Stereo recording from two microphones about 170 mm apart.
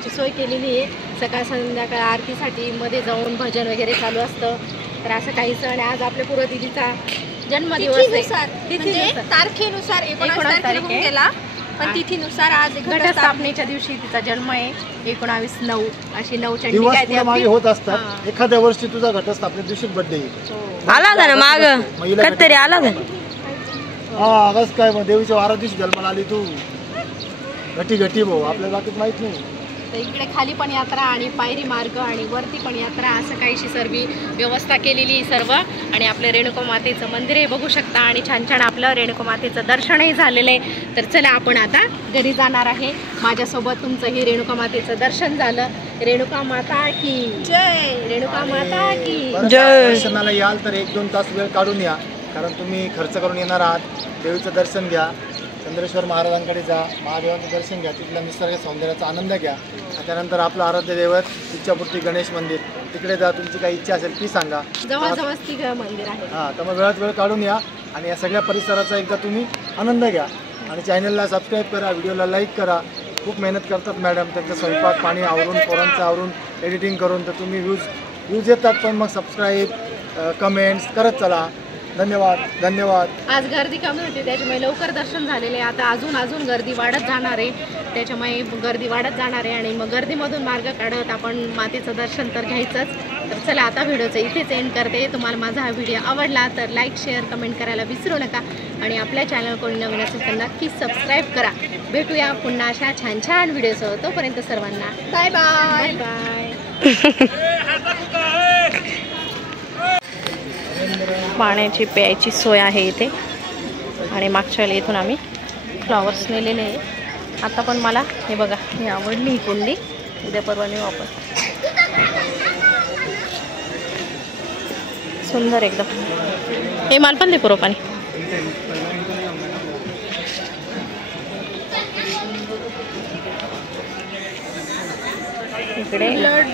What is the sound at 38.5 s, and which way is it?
Speech, centre (ahead or behind).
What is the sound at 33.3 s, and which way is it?
Speech, 70° left (ahead or behind).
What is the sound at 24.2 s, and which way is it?
Speech, 5° left (ahead or behind).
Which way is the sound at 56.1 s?
35° right (ahead or behind).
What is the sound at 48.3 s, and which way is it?
Speech, centre (ahead or behind).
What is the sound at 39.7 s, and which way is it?
Speech, 5° left (ahead or behind).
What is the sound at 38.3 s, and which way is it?
Speech, 20° left (ahead or behind).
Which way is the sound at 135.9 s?
10° left (ahead or behind).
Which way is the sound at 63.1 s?
5° left (ahead or behind).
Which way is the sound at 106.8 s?
Centre (ahead or behind).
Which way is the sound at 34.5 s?
50° left (ahead or behind).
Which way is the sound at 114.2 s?
10° left (ahead or behind).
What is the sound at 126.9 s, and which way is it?
Speech, 30° left (ahead or behind).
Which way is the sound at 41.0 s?
70° left (ahead or behind).